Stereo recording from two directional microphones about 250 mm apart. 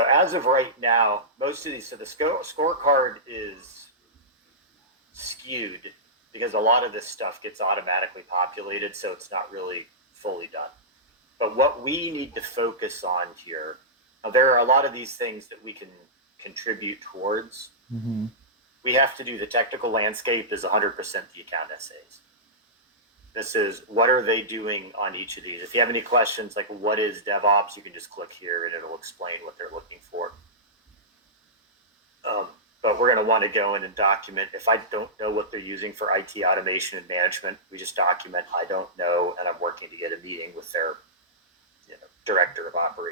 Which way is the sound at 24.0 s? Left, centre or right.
Right.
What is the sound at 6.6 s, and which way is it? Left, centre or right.
Speech, right.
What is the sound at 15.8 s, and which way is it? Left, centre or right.
A man's voice, centre.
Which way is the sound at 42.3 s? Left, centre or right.
Right.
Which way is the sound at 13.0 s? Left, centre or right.
Right.